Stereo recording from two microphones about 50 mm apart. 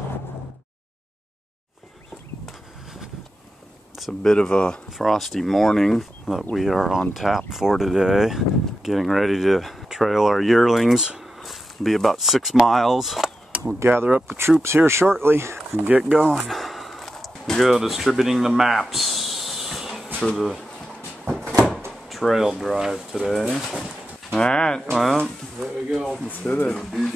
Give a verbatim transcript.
It's a bit of a frosty morning that we are on tap for today. Getting ready to trail our yearlings. It'll be about six miles. We'll gather up the troops here shortly and get going. We go distributing the maps for the trail drive today. Alright, well, there we go. Let's do it.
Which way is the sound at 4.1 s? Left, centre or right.
Centre.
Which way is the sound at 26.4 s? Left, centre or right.
Left.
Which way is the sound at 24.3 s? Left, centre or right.
Centre.